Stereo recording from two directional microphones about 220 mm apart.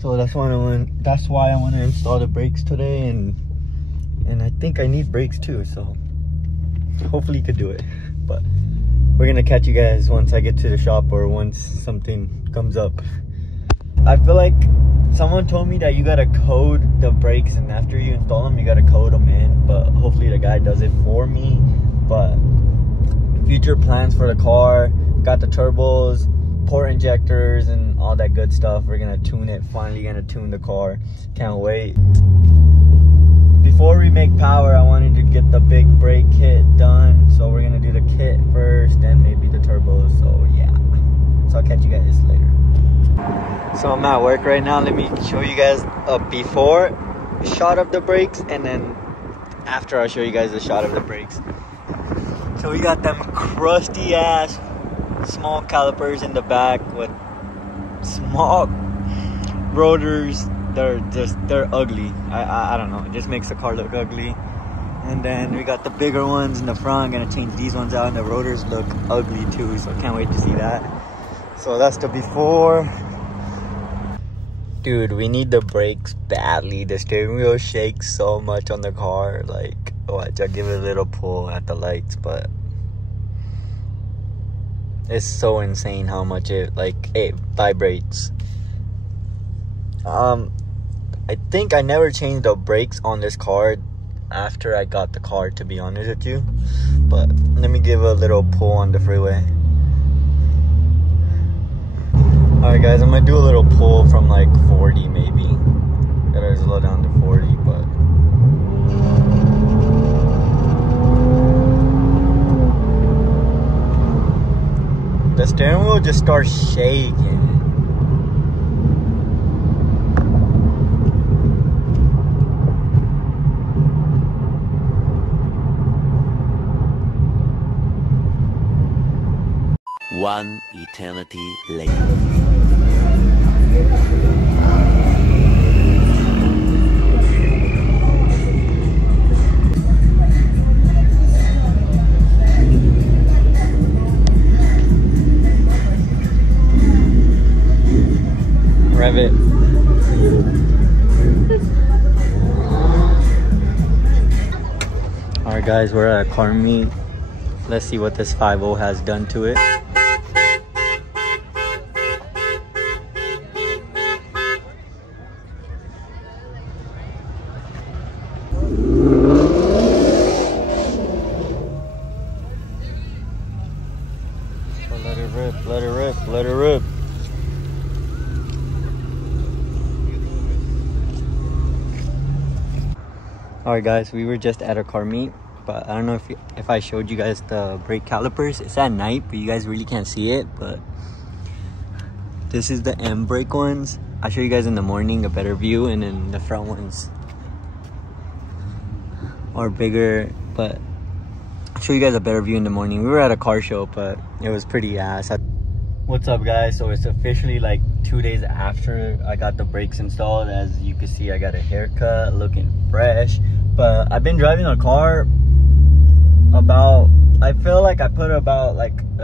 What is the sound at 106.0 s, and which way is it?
Vehicle, 20° right (ahead or behind).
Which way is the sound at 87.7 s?
15° right (ahead or behind).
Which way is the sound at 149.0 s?
20° right (ahead or behind).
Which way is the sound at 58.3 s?
Centre (ahead or behind).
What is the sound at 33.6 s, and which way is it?
Speech, 10° left (ahead or behind).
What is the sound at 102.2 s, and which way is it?
Speech, 15° right (ahead or behind).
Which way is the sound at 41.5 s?
10° left (ahead or behind).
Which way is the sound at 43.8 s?
5° right (ahead or behind).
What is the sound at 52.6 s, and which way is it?
Speech, 10° right (ahead or behind).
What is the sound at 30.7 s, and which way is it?
Speech, 15° left (ahead or behind).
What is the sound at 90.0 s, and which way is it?
Speech, 20° right (ahead or behind).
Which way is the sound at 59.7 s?
5° right (ahead or behind).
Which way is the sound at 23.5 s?
10° left (ahead or behind).